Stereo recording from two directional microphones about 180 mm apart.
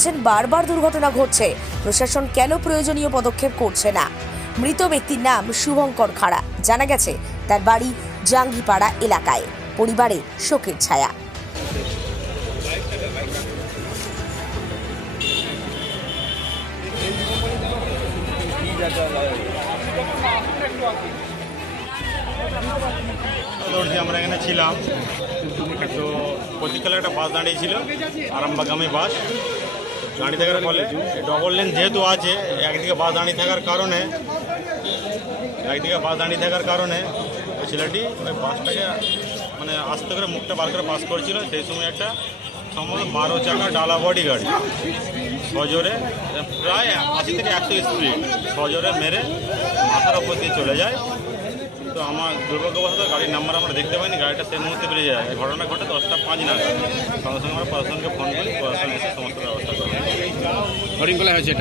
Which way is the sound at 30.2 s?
15° right (ahead or behind).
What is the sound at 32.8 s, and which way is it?
A man's voice, 15° right (ahead or behind).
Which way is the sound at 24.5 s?
20° right (ahead or behind).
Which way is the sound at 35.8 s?
10° right (ahead or behind).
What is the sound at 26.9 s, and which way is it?
A man's voice, 10° right (ahead or behind).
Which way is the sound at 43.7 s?
15° right (ahead or behind).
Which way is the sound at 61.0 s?
50° right (ahead or behind).